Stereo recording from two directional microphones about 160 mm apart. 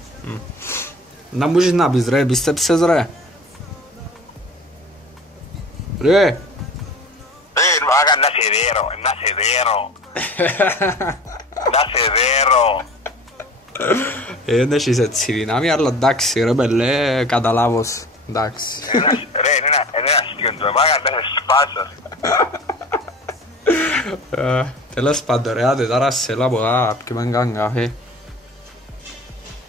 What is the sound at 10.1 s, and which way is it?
Speech, 10° left (ahead or behind).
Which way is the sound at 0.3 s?
15° left (ahead or behind).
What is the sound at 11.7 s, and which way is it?
Speech, 40° left (ahead or behind).